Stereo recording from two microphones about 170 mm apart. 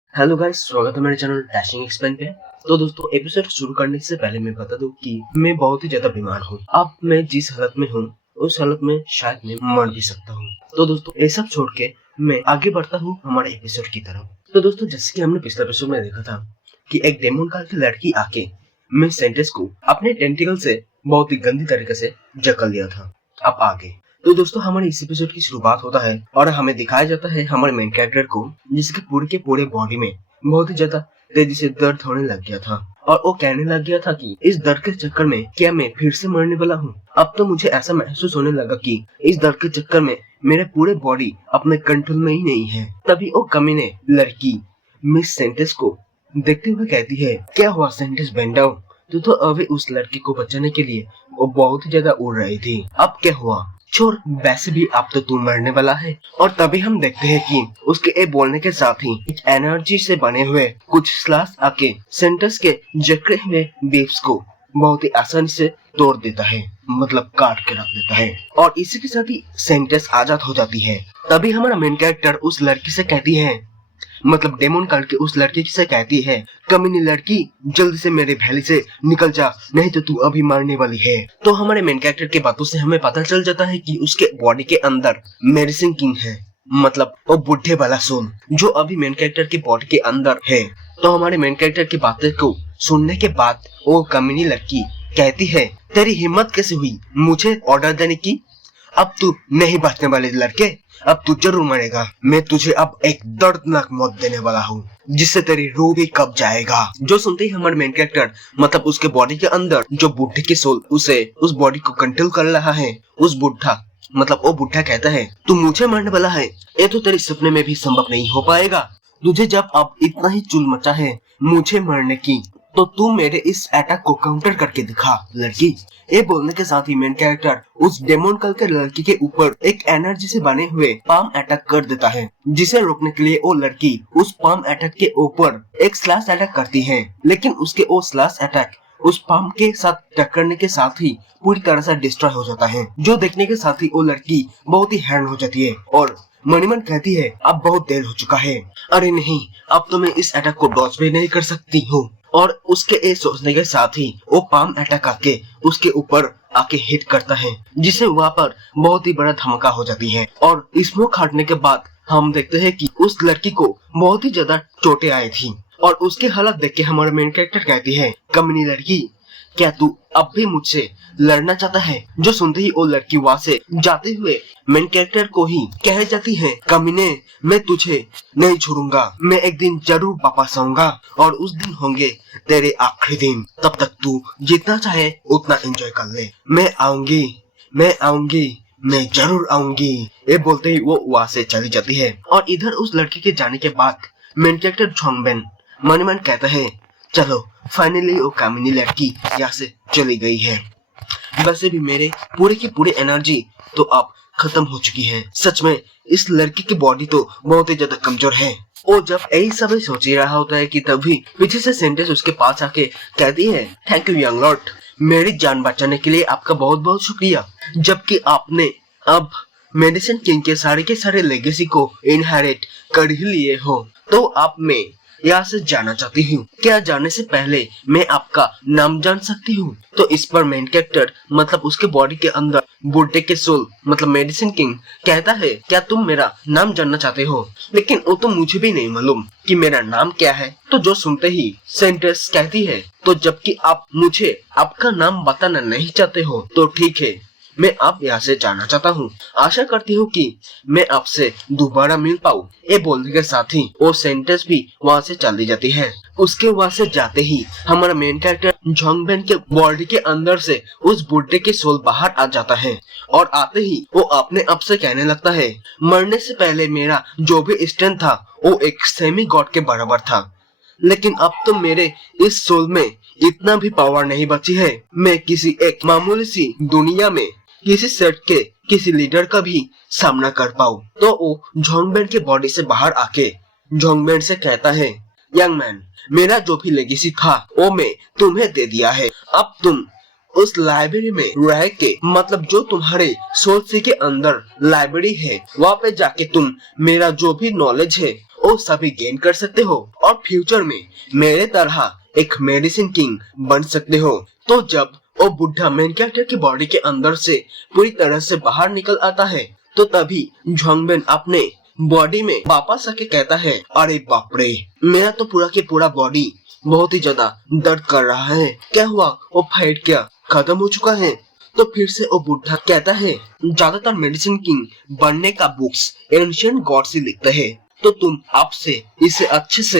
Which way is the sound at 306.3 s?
25° right (ahead or behind).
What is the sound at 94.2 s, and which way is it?
A man's voice, 15° right (ahead or behind).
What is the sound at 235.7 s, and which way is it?
Speech, 20° right (ahead or behind).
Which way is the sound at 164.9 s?
30° right (ahead or behind).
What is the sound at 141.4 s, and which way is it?
Speech, 35° right (ahead or behind).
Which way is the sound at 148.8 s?
25° right (ahead or behind).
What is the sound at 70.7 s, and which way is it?
Speech, 20° right (ahead or behind).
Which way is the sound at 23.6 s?
15° right (ahead or behind).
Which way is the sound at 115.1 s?
5° right (ahead or behind).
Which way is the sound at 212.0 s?
20° right (ahead or behind).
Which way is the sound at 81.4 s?
10° right (ahead or behind).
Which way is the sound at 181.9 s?
40° right (ahead or behind).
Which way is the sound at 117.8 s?
25° right (ahead or behind).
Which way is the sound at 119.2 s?
35° right (ahead or behind).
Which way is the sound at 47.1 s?
20° right (ahead or behind).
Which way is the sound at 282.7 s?
25° right (ahead or behind).